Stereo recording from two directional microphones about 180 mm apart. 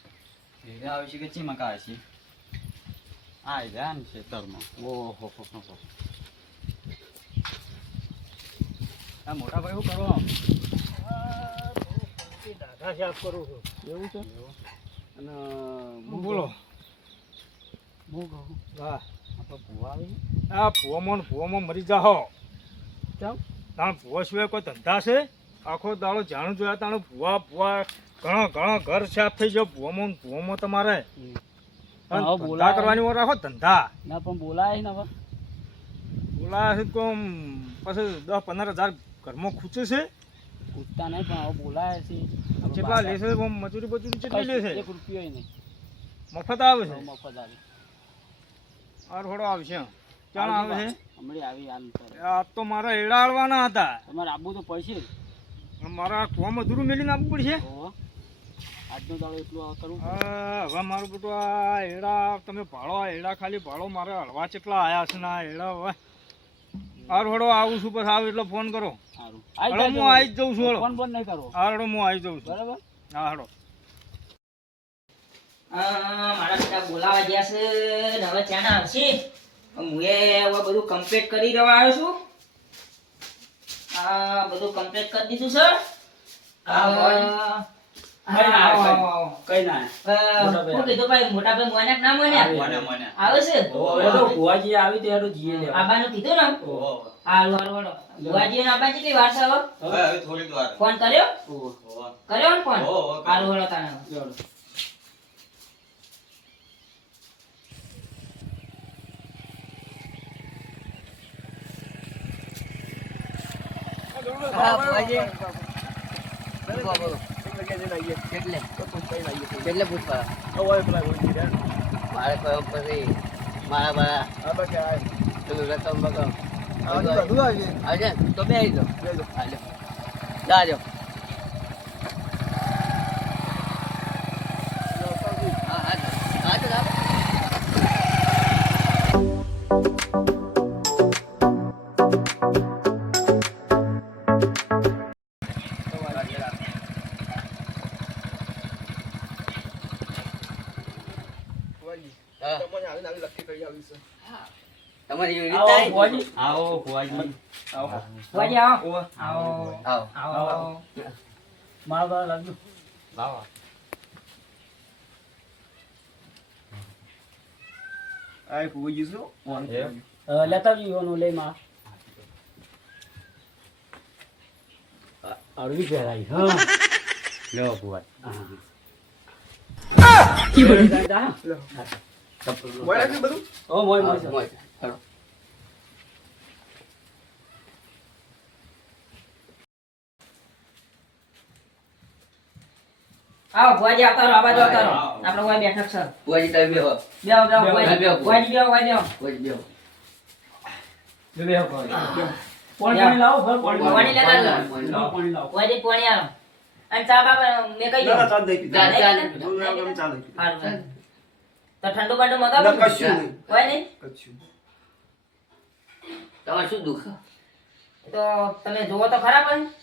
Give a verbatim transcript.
ഇത് ആവശ്യമൊക്കെ ചിമക്കാശി ആ ഇതാണ് തർമ്മ ઓહો આ મોટા ભાઈ શું કરો દાદા સાફ કરું છું એવું છે અને બોલો હું કહું વાહ આપણે ભૂવા આવી આ ભૂવામાં ભૂવામાં મરી જાઓ કેમ તાણ ભૂવા સિવાય કોઈ ધંધા છે આખો દાડો જાણું જોયા તાણ ભૂવા ભૂવા ઘણો ઘણો ઘર સાફ થઈ ગયો ભૂવામાં ભૂવામાં તમારે બોલા કરવાની વાર રાખો ધંધા ના પણ બોલાય ને હવે બોલાય છે કોમ પછી દસ પંદર હજાર ઘરમાં ખૂચે છે ખૂચતા નહીં પણ હવે બોલાય છે કેટલા લેશે મજૂરી બજૂરી કેટલી લેશે એક રૂપિયો નહીં મફત આવે છે મફત આવે આ થોડો આવશે ક્યાં આવે છે હમણાં આવી હાલ આ તો મારા એડા આળવાના હતા તમારે આબુ તો પડશે મારા કોમ અધૂરું મેલીને આપવું પડશે આજનો દાડો એટલું કરું હા હવે મારું બધું આ એડા તમે ભાડો એડા ખાલી ભાડો મારે હળવા કેટલા આવ્યા છે ને આ એડા હવે હારું હળો આવું છું પછી આવું એટલે ફોન કરો સારું હું આવી જ જઉં છું હળો ફોન બંધ નહીં કરો હારડો હું આવી જઉં છું બરાબર હા હળો મારા બેટા બોલાવા ગયા છે ને હવે ત્યાં ના આવશે હું એ હવે બધું કમ્પ્લીટ કરી રહેવા આવ્યો છું આ બધું કમ્પ્લીટ કરી દીધું સર હા કઈ ના હું કીધું ભાઈ મોટા ભાઈ મોને ના મોને મોને આવે છે ઓલો ભુવાજી આવી તો જીએ લે આબાનું કીધું ને ઓહો હાલો હાલો હાલો ભુવાજી ને આબા કેટલી વાર છે હવે હવે થોડી વાર ફોન કર્યો ઓહો કર્યો ને ફોન હાલો હાલો તાને જોડો હા ભુવાજી બોલો બોલો કેટલે કેટલે પૂછવા મારે કયો પછી મારા મારા પેલું રતમ બગમ આવજે તો બે આવી જાઓ જાજો તમારી એવી રીતે આવો ભુવાજી આવો ભુવાજી આવો આવો આવો આવો મારા બા લાગજો લાવો આય ભુવાજી શું અ લેતા જીવનો લે માં અરવી પહેરાઈ હા લો ભુવાજી હા કી બોલ દાદા લો મોય લાગી બધું ઓ મોય મોય મોય હેડો આવો ભુવાજી આવતા રહો આબાજો આવતા રહો આપણે કોઈ બેઠક છે ભુવાજી તમે બેહો બેહો બેહો ભુવાજી બેહો ભુવાજી બેહો ભુવાજી બેહો બેહો બેહો પાણી પાણી લાવો પાણી લેતા જાઓ પાણી લાવો ભુવાજી પાણી આવો અને ચા બાબા મે કહી દો ચા દઈ ચા ચા ચા દઈ હારું તો ઠંડુ બાંડુ મગાવો કશું નહીં કોઈ નહીં કશું તમારે શું દુખ તો તમે જોવો તો ખરા પણ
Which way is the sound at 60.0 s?
5° left (ahead or behind).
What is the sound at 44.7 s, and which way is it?
Speech, 25° left (ahead or behind).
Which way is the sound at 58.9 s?
25° left (ahead or behind).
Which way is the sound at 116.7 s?
10° left (ahead or behind).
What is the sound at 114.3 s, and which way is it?
Speech, 20° right (ahead or behind).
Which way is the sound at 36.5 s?
Centre (ahead or behind).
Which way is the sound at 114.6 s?
5° right (ahead or behind).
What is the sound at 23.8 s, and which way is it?
Speech, 10° left (ahead or behind).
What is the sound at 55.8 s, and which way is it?
Cattle, 5° left (ahead or behind).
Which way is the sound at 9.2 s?
10° left (ahead or behind).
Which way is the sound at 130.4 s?
Centre (ahead or behind).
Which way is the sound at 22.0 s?
20° left (ahead or behind).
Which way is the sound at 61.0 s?
10° left (ahead or behind).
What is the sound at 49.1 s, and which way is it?
Speech, centre (ahead or behind).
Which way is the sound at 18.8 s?
20° left (ahead or behind).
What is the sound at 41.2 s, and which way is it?
Speech, 5° left (ahead or behind).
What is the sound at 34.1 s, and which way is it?
Speech, 30° left (ahead or behind).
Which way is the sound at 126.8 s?
10° left (ahead or behind).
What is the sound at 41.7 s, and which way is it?
Speech, 20° left (ahead or behind).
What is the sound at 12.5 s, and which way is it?
Speech, 15° left (ahead or behind).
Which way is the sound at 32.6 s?
Centre (ahead or behind).